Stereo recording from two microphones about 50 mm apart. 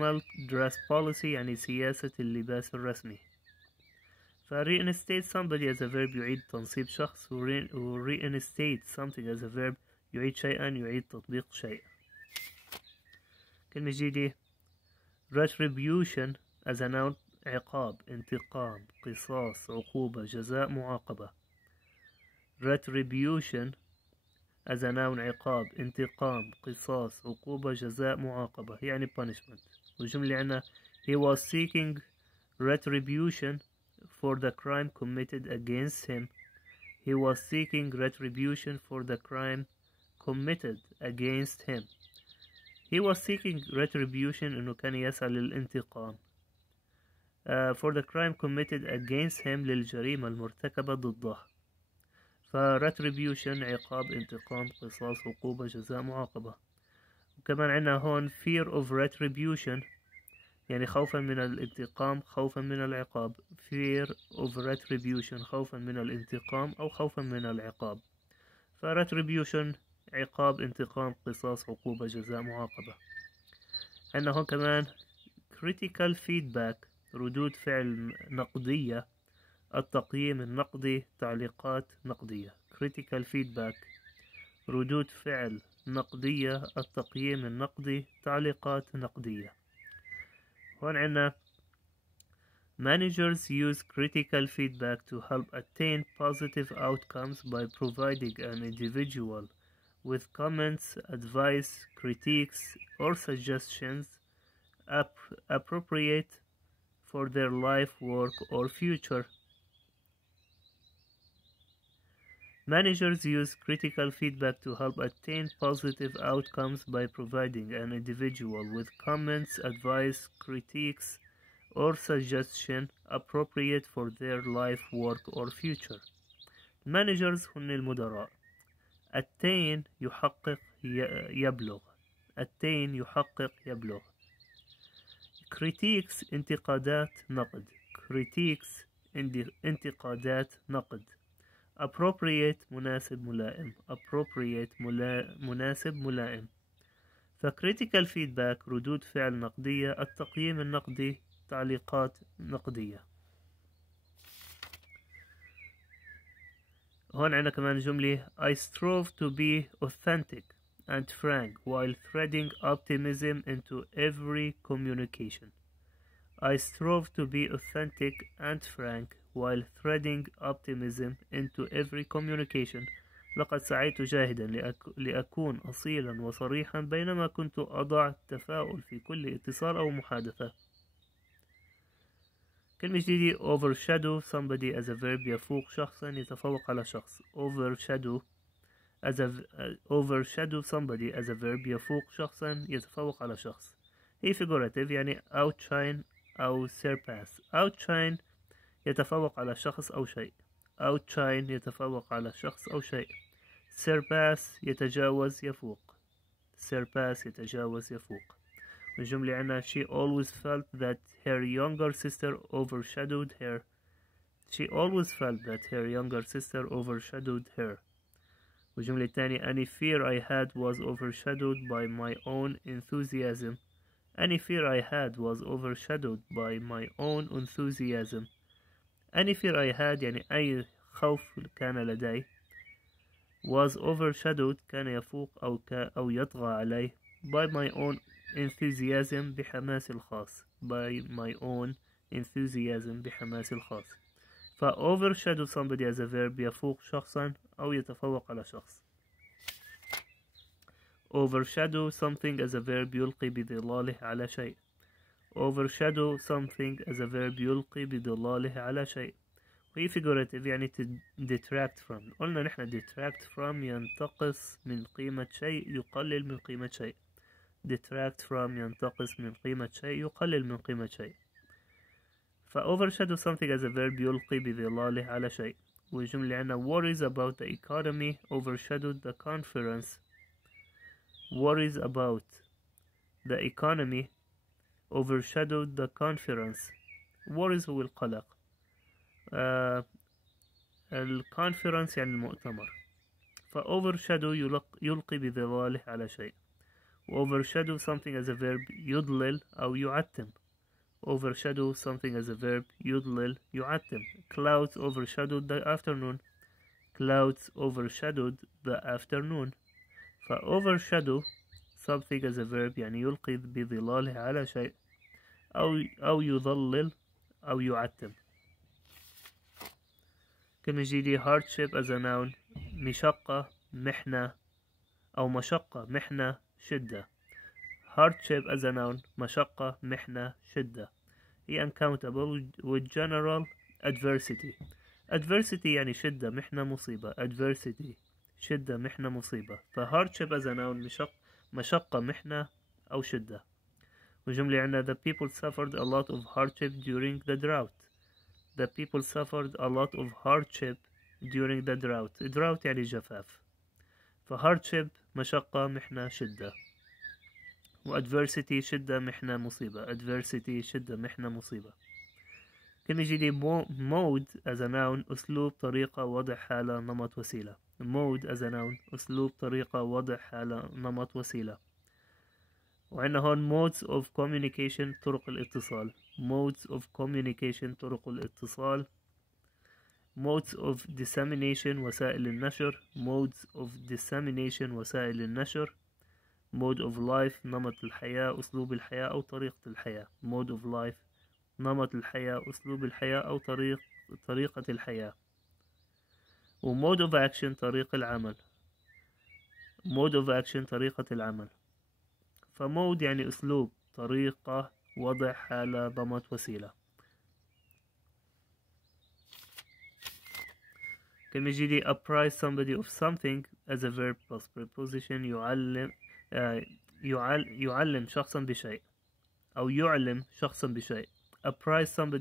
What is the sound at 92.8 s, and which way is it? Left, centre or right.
Speech, left.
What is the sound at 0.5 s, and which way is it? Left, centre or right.
Speech, left.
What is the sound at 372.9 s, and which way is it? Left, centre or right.
Speech, left.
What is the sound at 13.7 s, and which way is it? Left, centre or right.
Speech, centre.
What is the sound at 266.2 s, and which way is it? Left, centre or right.
Speech, left.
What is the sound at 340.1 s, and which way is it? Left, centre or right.
Speech, centre.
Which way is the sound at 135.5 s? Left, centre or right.
Left.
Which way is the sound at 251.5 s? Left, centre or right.
Left.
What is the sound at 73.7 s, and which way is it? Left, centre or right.
Speech, left.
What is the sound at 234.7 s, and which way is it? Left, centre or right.
Speech, left.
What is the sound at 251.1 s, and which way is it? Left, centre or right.
Speech, centre.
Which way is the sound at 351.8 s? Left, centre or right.
Left.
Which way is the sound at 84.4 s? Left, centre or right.
Left.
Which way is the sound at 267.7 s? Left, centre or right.
Left.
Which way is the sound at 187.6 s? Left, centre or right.
Left.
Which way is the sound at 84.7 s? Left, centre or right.
Left.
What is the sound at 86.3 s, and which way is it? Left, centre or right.
Speech, left.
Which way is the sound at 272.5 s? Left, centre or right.
Left.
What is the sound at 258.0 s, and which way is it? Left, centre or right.
Speech, left.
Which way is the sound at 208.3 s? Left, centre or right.
Left.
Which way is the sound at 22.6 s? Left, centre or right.
Left.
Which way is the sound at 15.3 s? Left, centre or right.
Left.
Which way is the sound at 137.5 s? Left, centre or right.
Left.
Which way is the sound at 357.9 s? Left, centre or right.
Centre.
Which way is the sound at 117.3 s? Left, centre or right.
Left.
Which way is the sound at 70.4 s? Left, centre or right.
Left.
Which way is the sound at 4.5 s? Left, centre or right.
Left.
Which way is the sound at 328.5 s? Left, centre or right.
Left.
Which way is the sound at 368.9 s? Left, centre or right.
Left.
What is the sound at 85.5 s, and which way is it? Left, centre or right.
Speech, left.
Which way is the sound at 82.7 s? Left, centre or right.
Left.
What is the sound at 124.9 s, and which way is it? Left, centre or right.
Speech, left.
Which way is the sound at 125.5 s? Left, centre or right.
Left.